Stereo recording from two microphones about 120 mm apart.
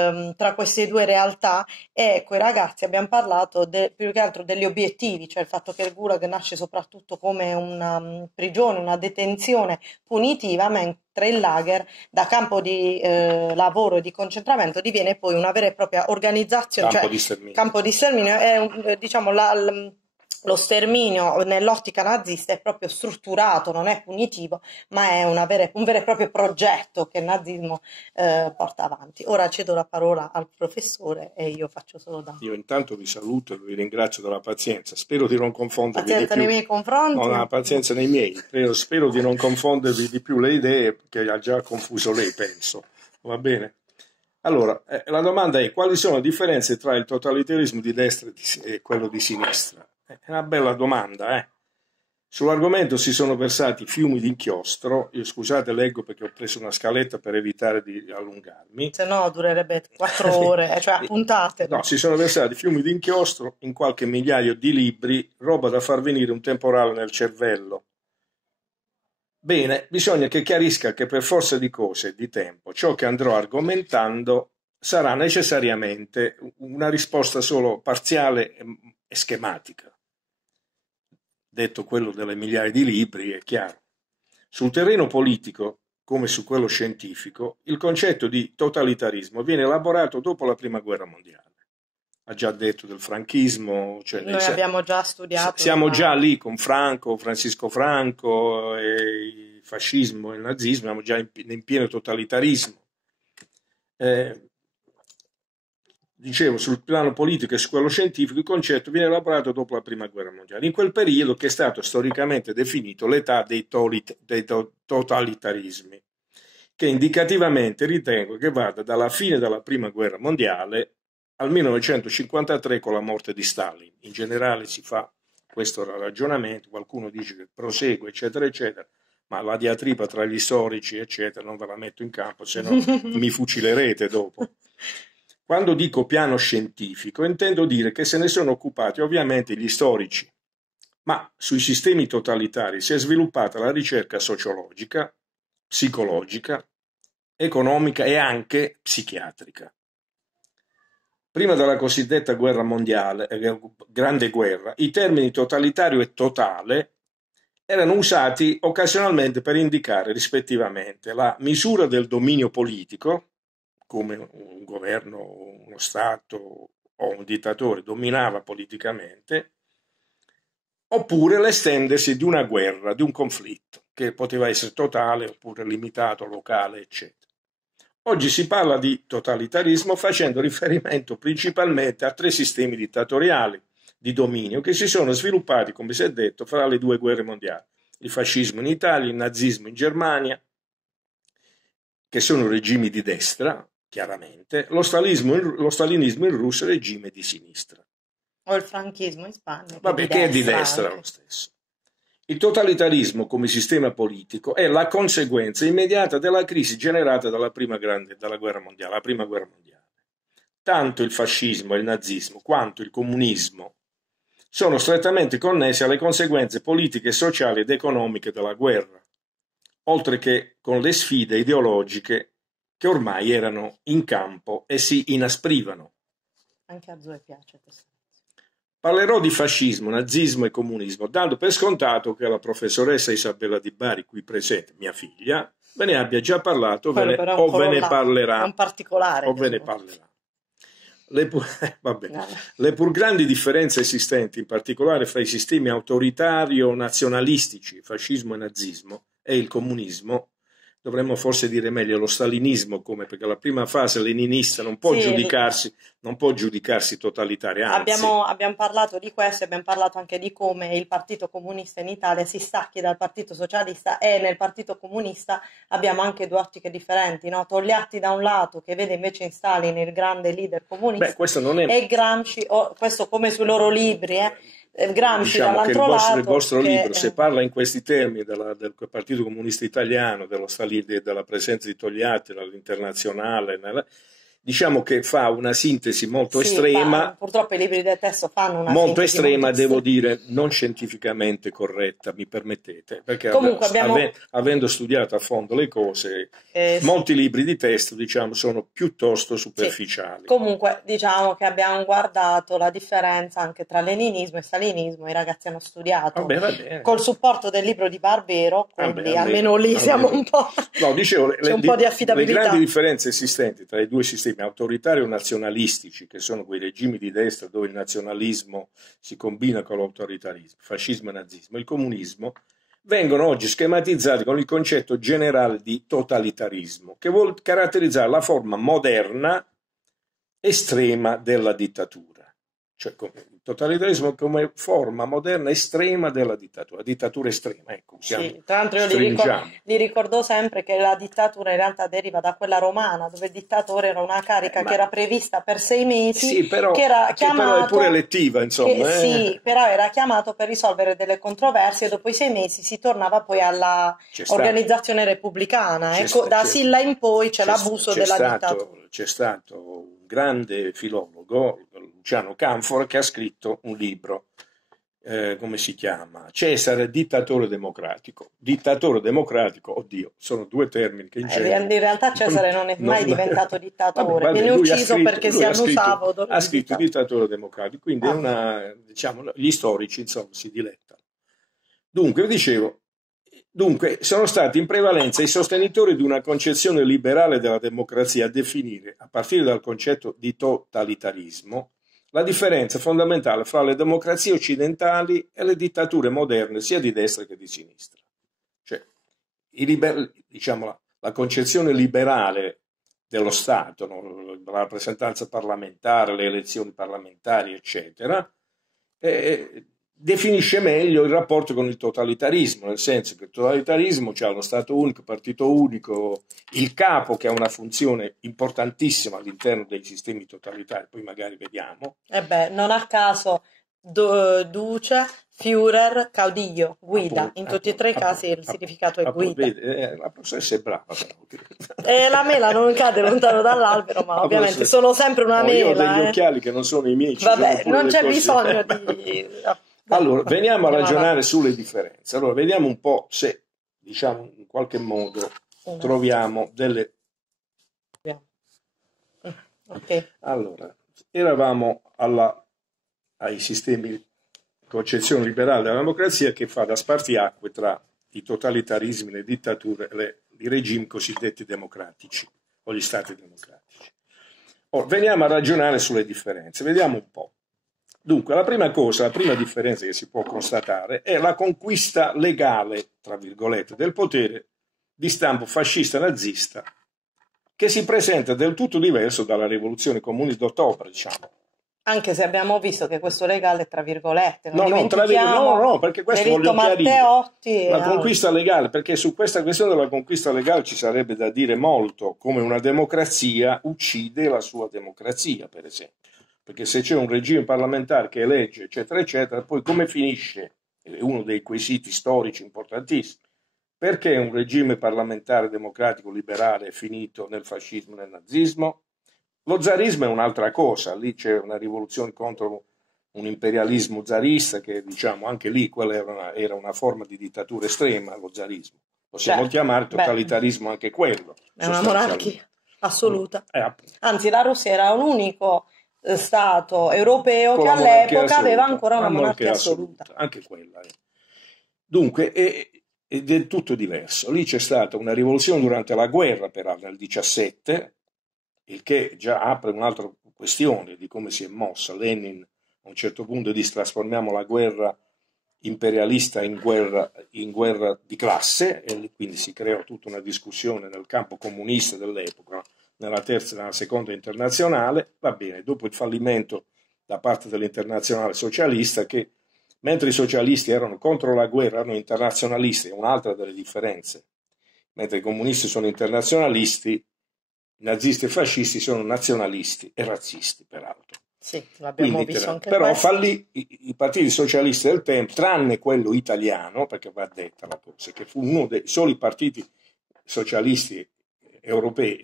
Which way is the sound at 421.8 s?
15° left (ahead or behind).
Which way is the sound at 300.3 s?
20° left (ahead or behind).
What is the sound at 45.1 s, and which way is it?
Speech, 5° left (ahead or behind).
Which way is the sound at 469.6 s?
30° left (ahead or behind).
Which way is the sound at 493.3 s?
15° left (ahead or behind).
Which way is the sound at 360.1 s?
25° left (ahead or behind).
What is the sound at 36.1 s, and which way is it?
Speech, 15° left (ahead or behind).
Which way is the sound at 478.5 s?
5° left (ahead or behind).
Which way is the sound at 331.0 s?
15° left (ahead or behind).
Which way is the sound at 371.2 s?
20° left (ahead or behind).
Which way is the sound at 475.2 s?
10° left (ahead or behind).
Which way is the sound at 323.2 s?
5° left (ahead or behind).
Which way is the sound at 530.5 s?
30° left (ahead or behind).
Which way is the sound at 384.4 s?
20° left (ahead or behind).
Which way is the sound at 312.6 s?
5° left (ahead or behind).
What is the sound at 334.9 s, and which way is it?
Speech, 25° left (ahead or behind).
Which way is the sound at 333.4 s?
10° left (ahead or behind).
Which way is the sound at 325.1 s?
25° left (ahead or behind).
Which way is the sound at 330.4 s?
5° left (ahead or behind).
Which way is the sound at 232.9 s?
5° left (ahead or behind).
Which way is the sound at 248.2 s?
15° left (ahead or behind).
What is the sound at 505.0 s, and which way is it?
Speech, 30° left (ahead or behind).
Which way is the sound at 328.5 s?
25° left (ahead or behind).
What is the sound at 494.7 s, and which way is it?
Speech, 25° left (ahead or behind).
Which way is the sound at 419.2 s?
20° left (ahead or behind).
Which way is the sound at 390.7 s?
25° left (ahead or behind).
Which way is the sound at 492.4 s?
25° left (ahead or behind).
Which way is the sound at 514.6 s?
15° left (ahead or behind).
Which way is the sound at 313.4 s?
15° left (ahead or behind).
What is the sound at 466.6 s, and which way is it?
Speech, 10° left (ahead or behind).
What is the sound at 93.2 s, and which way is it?
Speech, 5° left (ahead or behind).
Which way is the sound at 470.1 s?
5° left (ahead or behind).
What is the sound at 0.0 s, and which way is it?
Speech, 15° left (ahead or behind).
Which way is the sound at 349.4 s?
15° left (ahead or behind).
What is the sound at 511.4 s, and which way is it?
Speech, 20° left (ahead or behind).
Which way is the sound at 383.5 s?
5° left (ahead or behind).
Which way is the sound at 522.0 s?
15° left (ahead or behind).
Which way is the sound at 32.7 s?
15° left (ahead or behind).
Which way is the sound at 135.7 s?
5° left (ahead or behind).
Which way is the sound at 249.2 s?
5° left (ahead or behind).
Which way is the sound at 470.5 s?
15° left (ahead or behind).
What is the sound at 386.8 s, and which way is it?
Speech, 25° left (ahead or behind).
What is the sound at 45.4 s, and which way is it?
Speech, 25° left (ahead or behind).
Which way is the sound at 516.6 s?
30° left (ahead or behind).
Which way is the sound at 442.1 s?
30° left (ahead or behind).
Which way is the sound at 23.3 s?
20° left (ahead or behind).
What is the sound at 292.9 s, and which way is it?
Speech, 15° left (ahead or behind).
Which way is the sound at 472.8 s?
25° left (ahead or behind).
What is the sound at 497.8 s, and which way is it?
Speech, 10° left (ahead or behind).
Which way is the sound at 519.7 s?
15° left (ahead or behind).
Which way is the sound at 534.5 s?
30° left (ahead or behind).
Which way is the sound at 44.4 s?
25° left (ahead or behind).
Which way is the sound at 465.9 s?
25° left (ahead or behind).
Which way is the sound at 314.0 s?
5° left (ahead or behind).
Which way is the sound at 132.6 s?
15° left (ahead or behind).